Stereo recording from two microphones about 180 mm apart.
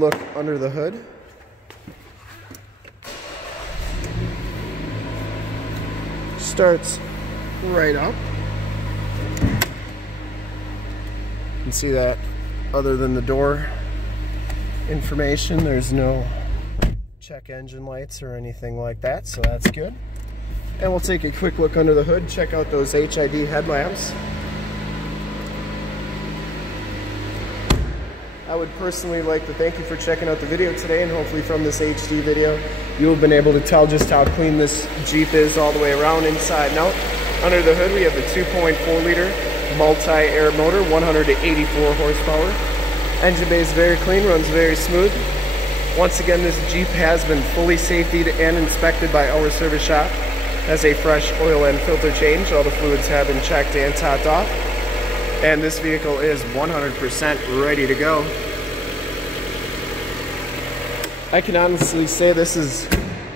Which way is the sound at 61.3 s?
35° left (ahead or behind).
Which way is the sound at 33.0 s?
50° left (ahead or behind).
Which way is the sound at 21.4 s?
65° left (ahead or behind).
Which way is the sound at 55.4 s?
5° left (ahead or behind).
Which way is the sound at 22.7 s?
30° left (ahead or behind).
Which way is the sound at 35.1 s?
10° left (ahead or behind).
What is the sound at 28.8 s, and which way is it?
Speech, 20° left (ahead or behind).